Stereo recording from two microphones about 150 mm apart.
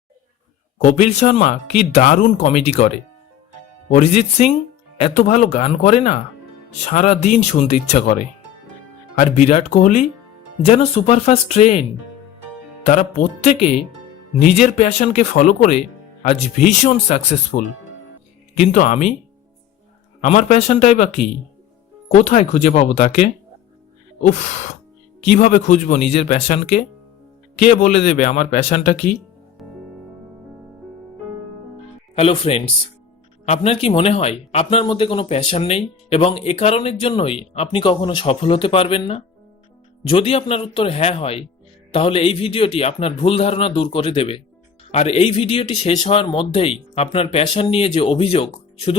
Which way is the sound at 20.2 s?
55° left (ahead or behind).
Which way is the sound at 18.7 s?
55° left (ahead or behind).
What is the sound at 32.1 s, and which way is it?
Speech, 40° left (ahead or behind).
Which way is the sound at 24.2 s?
55° left (ahead or behind).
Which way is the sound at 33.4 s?
45° left (ahead or behind).